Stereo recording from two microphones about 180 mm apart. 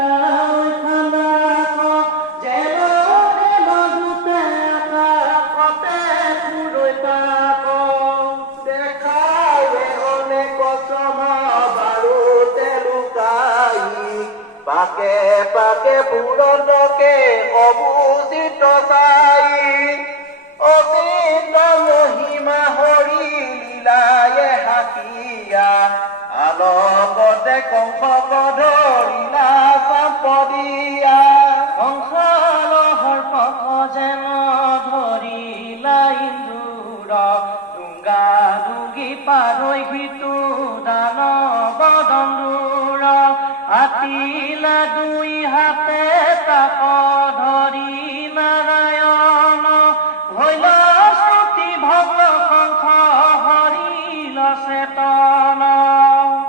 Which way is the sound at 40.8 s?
50° left (ahead or behind).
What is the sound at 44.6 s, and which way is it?
Music, 55° left (ahead or behind).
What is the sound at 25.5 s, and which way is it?
Mantra, 40° left (ahead or behind).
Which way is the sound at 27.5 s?
40° left (ahead or behind).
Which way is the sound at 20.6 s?
45° left (ahead or behind).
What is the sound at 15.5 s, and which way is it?
Music, 20° left (ahead or behind).